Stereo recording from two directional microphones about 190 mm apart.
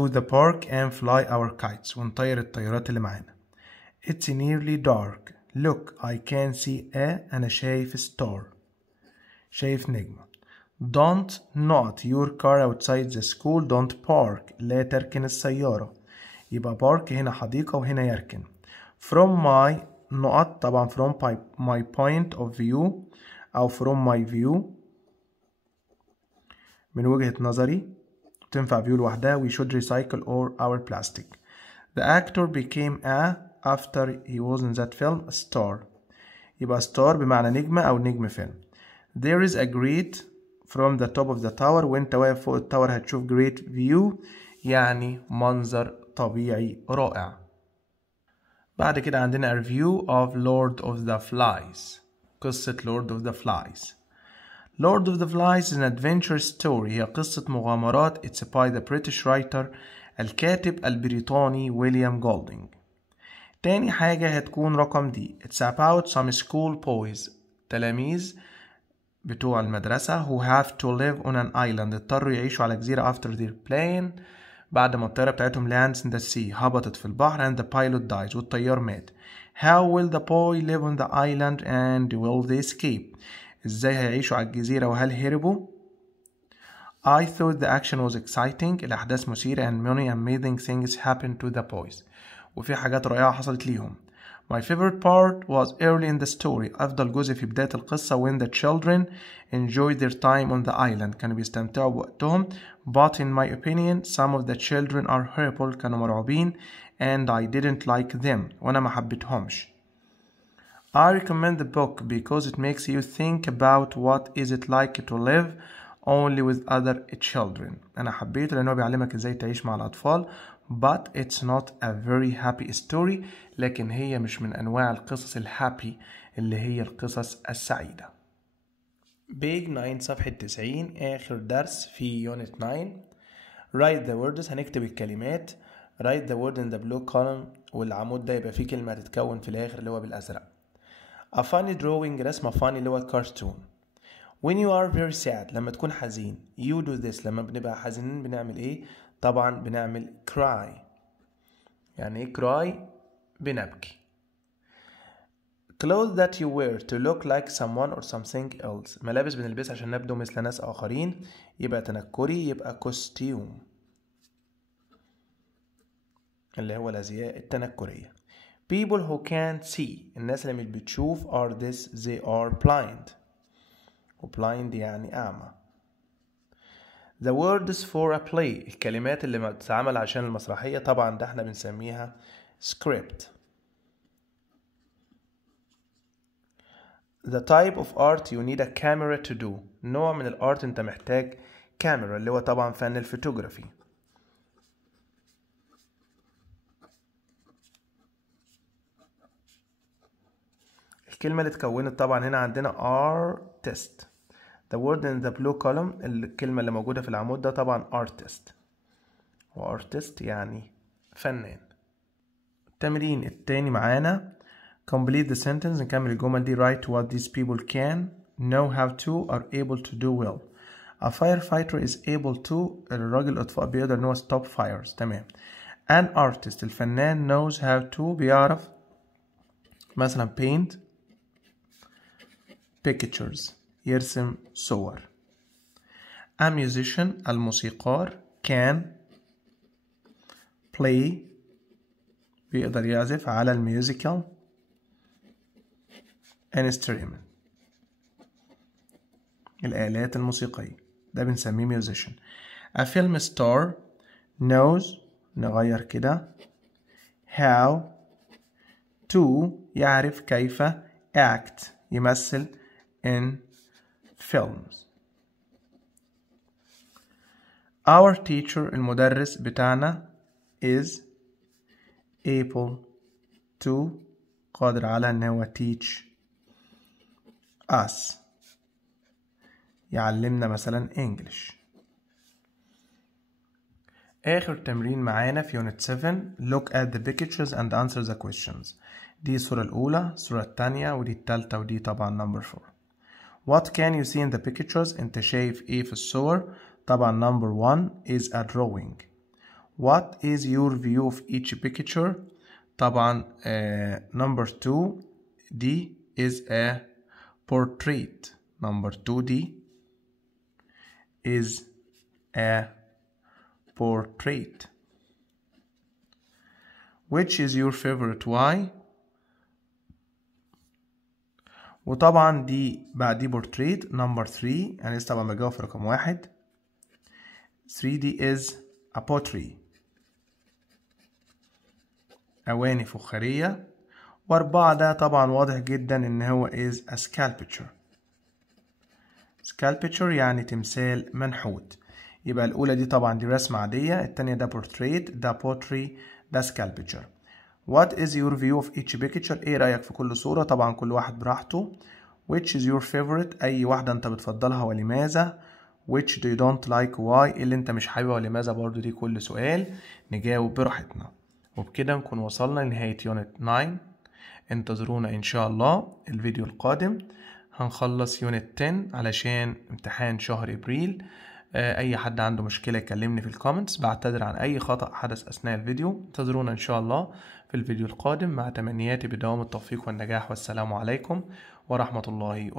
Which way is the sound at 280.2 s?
15° left (ahead or behind).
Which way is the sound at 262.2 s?
10° left (ahead or behind).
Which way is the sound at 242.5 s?
10° left (ahead or behind).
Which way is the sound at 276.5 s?
15° left (ahead or behind).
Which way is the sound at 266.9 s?
15° left (ahead or behind).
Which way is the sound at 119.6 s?
10° left (ahead or behind).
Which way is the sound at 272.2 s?
15° left (ahead or behind).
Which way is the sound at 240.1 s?
15° left (ahead or behind).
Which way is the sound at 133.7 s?
35° left (ahead or behind).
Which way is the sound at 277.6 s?
15° left (ahead or behind).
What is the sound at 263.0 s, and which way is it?
Speech, 10° left (ahead or behind).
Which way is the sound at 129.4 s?
35° left (ahead or behind).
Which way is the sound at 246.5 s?
10° left (ahead or behind).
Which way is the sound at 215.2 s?
15° left (ahead or behind).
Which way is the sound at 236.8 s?
5° left (ahead or behind).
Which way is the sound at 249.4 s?
15° left (ahead or behind).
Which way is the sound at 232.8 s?
20° left (ahead or behind).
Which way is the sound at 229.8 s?
15° left (ahead or behind).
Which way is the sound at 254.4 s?
15° left (ahead or behind).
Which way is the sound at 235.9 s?
10° left (ahead or behind).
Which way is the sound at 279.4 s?
10° left (ahead or behind).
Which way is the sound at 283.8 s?
5° left (ahead or behind).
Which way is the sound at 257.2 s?
15° left (ahead or behind).